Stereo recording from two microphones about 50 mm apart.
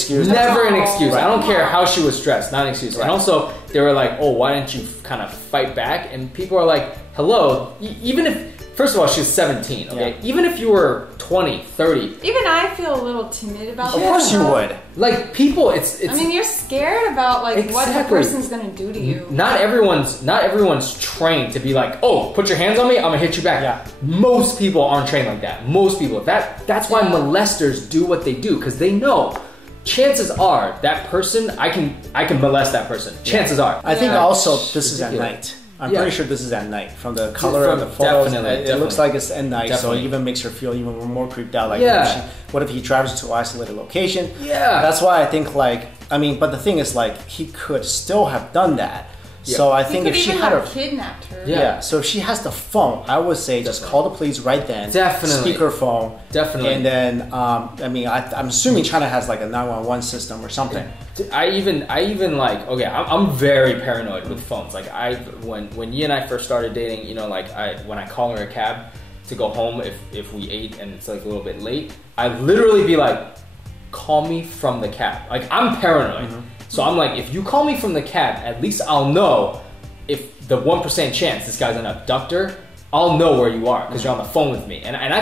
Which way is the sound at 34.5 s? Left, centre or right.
Left.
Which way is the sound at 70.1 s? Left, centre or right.
Centre.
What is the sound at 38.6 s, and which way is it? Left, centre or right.
Speech, left.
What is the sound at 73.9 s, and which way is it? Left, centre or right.
Music, left.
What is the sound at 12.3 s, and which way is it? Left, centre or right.
A woman's voice, right.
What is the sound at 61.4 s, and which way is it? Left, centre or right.
Speech, left.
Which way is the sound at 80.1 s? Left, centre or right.
Centre.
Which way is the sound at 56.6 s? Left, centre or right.
Centre.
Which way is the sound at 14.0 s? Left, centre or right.
Centre.